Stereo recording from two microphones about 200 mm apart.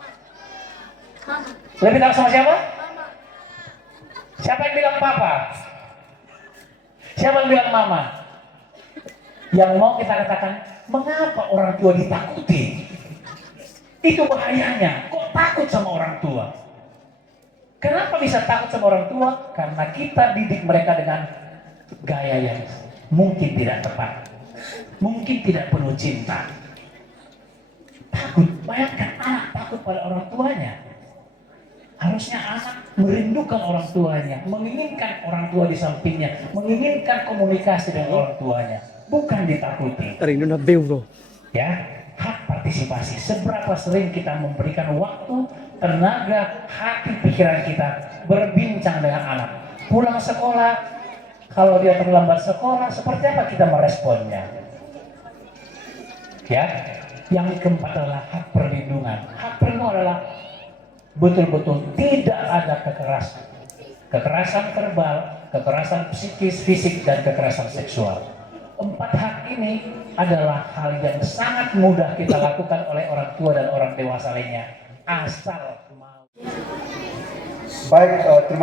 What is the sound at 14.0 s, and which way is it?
A woman's voice, 15° right (ahead or behind).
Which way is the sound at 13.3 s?
40° right (ahead or behind).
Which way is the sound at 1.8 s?
15° right (ahead or behind).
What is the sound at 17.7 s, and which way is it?
A woman's voice, 15° right (ahead or behind).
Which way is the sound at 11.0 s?
15° right (ahead or behind).